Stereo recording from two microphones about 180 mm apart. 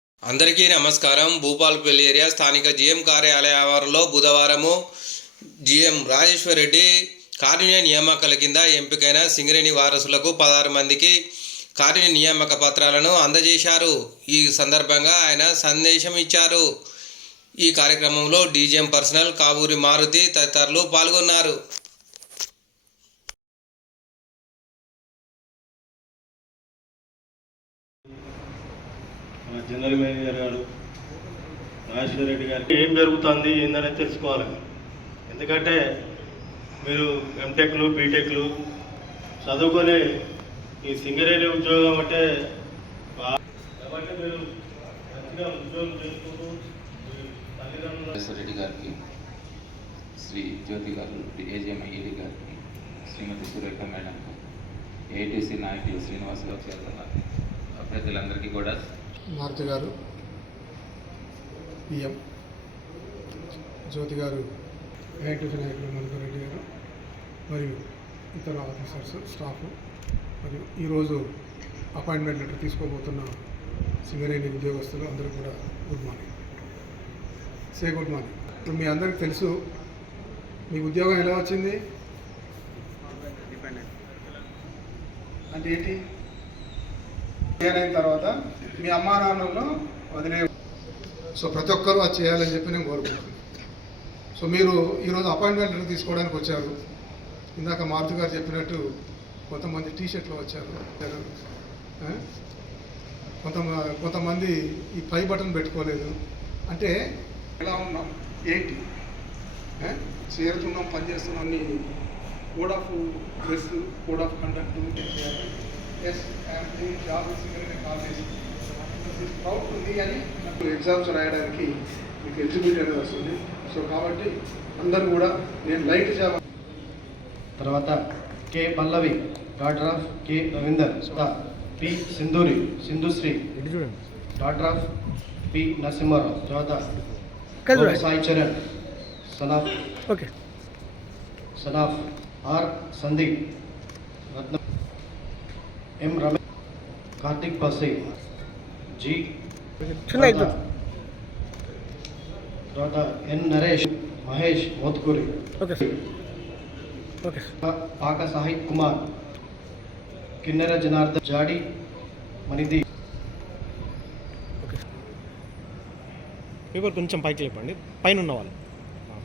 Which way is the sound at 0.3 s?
35° left (ahead or behind).